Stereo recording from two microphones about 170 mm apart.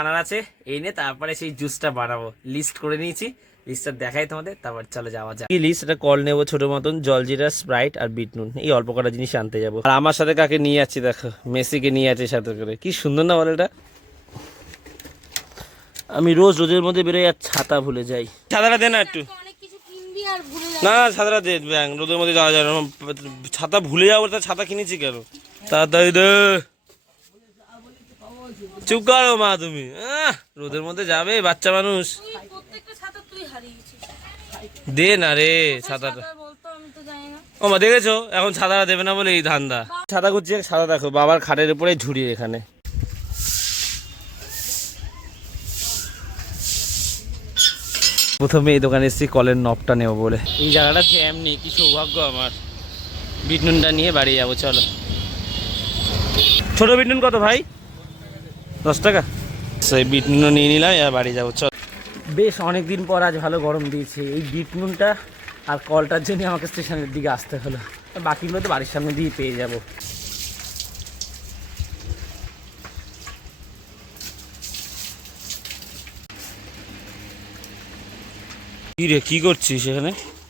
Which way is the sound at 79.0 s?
10° left (ahead or behind).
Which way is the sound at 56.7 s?
15° left (ahead or behind).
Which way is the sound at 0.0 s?
Centre (ahead or behind).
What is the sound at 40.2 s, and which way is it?
A man's voice, 15° right (ahead or behind).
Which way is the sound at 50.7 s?
30° left (ahead or behind).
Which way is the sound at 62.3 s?
10° left (ahead or behind).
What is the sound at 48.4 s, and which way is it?
Speech, 10° left (ahead or behind).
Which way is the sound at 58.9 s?
5° right (ahead or behind).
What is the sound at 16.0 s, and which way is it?
Speech, centre (ahead or behind).